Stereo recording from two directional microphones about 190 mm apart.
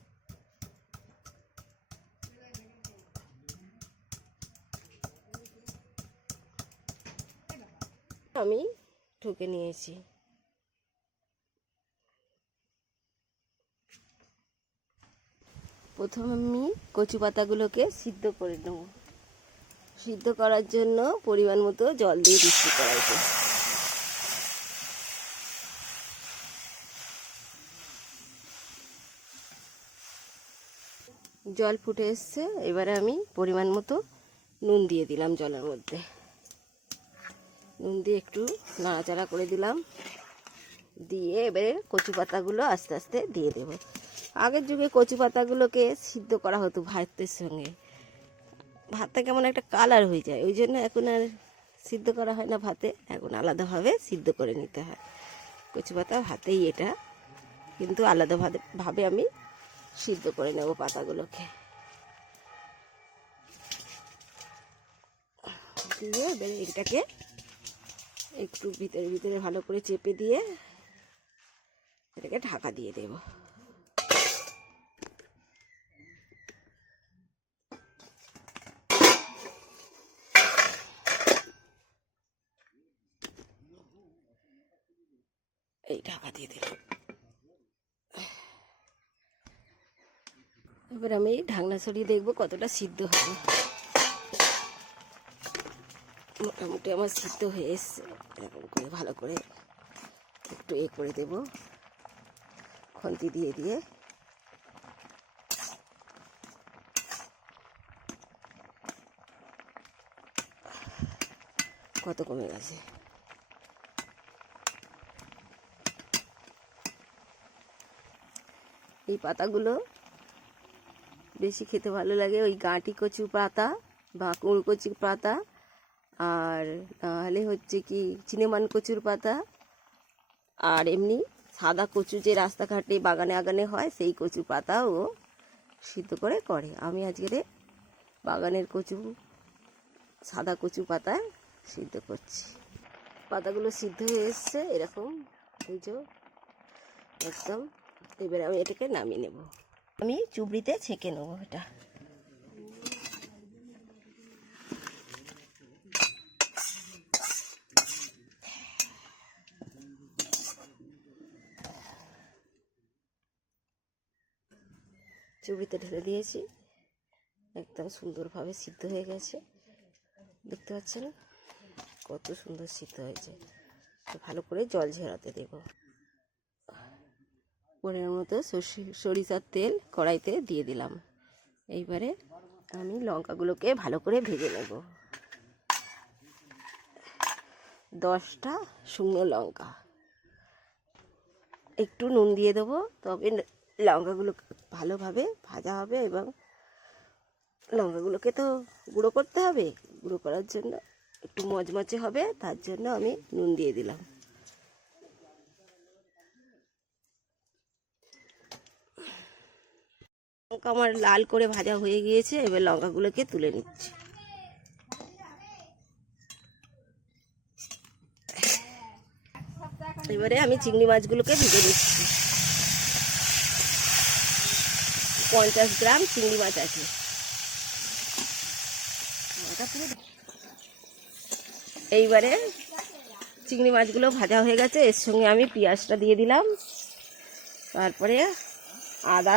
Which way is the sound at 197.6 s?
Centre (ahead or behind).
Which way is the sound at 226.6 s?
Centre (ahead or behind).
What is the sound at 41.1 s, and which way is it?
Speech, 10° right (ahead or behind).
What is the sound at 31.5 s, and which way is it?
Speech, 20° right (ahead or behind).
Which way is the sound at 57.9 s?
45° right (ahead or behind).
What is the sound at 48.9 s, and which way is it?
Speech, 40° right (ahead or behind).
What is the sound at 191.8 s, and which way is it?
A woman's voice, 10° right (ahead or behind).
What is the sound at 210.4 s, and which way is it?
Speech, 40° right (ahead or behind).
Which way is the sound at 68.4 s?
30° right (ahead or behind).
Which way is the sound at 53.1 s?
35° right (ahead or behind).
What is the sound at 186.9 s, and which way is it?
Cutlery, centre (ahead or behind).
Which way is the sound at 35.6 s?
10° right (ahead or behind).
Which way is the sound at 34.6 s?
30° right (ahead or behind).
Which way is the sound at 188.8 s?
30° right (ahead or behind).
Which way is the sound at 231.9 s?
55° right (ahead or behind).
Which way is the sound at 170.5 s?
15° right (ahead or behind).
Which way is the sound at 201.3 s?
Centre (ahead or behind).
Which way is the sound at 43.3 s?
15° right (ahead or behind).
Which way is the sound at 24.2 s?
10° left (ahead or behind).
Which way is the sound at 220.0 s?
50° right (ahead or behind).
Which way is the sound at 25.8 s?
10° left (ahead or behind).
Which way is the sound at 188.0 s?
10° right (ahead or behind).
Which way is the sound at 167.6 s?
20° right (ahead or behind).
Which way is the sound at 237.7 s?
50° right (ahead or behind).